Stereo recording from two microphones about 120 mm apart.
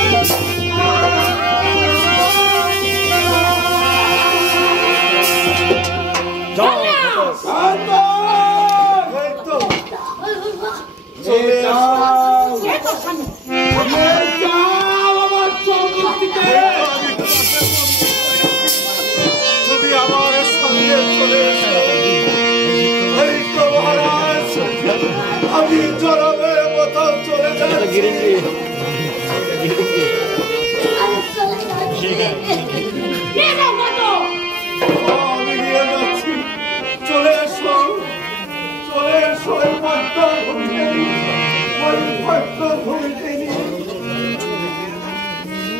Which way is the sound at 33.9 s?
15° left (ahead or behind).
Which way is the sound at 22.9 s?
25° left (ahead or behind).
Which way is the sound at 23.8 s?
Centre (ahead or behind).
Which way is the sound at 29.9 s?
5° right (ahead or behind).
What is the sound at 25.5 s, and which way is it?
Music, 10° right (ahead or behind).